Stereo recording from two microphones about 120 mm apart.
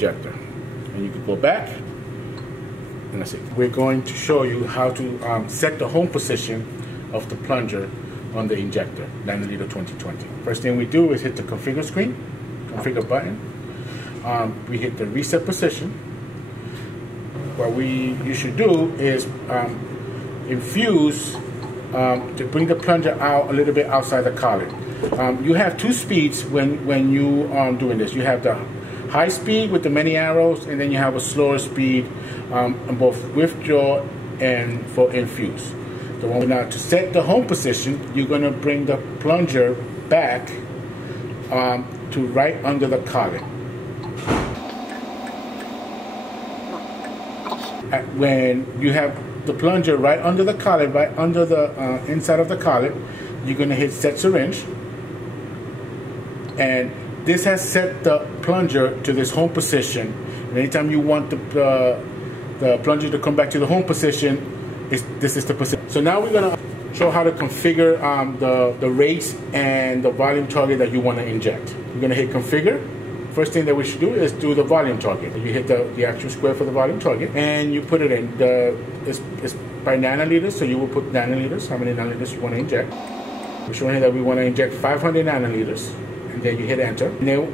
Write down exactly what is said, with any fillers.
ejector, and you can go back, and that's it. We're going to show you how to um, set the home position of the plunger on the injector, Nanoleader twenty twenty. First thing we do is hit the configure screen, configure button. Um, we hit the reset position. What we you should do is um, infuse um, to bring the plunger out a little bit outside the collet. Um, you have two speeds when when you are um, doing this. You have the high speed with the many arrows, and then you have a slower speed um, on both withdraw and for infuse. So when now to set the home position, you're going to bring the plunger back um, to right under the collet. When you have the plunger right under the collet, right under the uh, inside of the collet, you're going to hit set syringe, and this has set the plunger to this home position. And anytime you want the, uh, the plunger to come back to the home position, it's, this is the position. So now we're going to show how to configure um, the, the rates and the volume target that you want to inject. You're going to hit configure. First thing that we should do is do the volume target. You hit the, the actual square for the volume target, and you put it in. The, it's, it's by nanoliters, so you will put nanoliters, how many nanoliters you want to inject. We're showing here that we want to inject five hundred nanoliters. And then you hit enter. And then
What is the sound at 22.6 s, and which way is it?
A man's voice, 15° left (ahead or behind).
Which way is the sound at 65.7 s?
20° left (ahead or behind).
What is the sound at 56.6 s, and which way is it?
A man's voice, 20° left (ahead or behind).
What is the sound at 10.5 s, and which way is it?
A man's voice, 20° left (ahead or behind).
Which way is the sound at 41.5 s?
20° left (ahead or behind).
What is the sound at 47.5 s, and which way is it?
A man's voice, 20° left (ahead or behind).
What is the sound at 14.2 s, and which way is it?
A man's voice, 20° left (ahead or behind).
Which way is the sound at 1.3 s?
20° right (ahead or behind).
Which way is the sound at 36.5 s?
20° left (ahead or behind).